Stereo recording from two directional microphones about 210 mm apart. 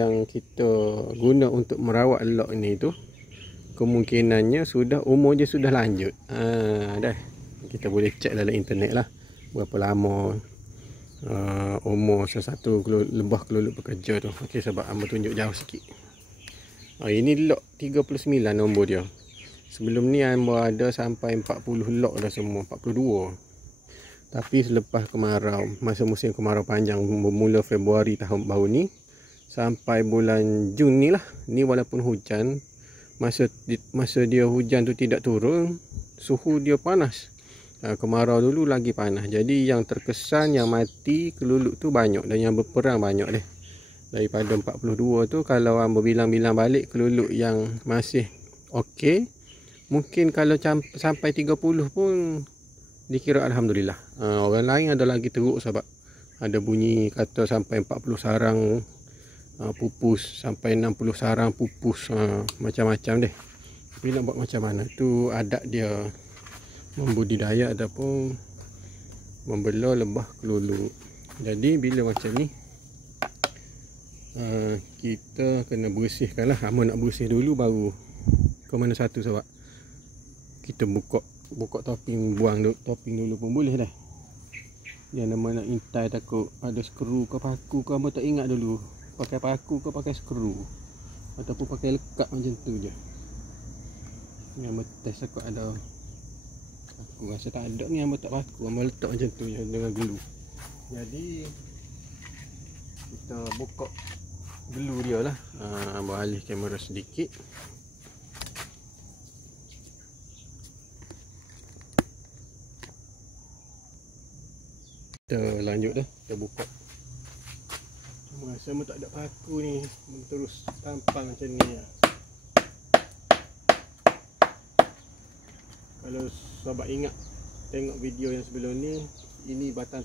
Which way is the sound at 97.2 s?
40° right (ahead or behind).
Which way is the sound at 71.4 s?
50° right (ahead or behind).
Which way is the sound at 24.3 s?
15° right (ahead or behind).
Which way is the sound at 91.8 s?
45° right (ahead or behind).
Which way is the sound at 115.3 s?
50° right (ahead or behind).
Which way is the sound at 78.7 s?
50° right (ahead or behind).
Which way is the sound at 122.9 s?
15° right (ahead or behind).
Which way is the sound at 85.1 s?
30° right (ahead or behind).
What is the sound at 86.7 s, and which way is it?
Speech, 35° right (ahead or behind).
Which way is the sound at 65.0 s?
5° right (ahead or behind).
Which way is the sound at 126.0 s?
30° right (ahead or behind).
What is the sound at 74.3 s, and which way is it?
Speech, 55° right (ahead or behind).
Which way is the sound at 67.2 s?
20° right (ahead or behind).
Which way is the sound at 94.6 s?
35° right (ahead or behind).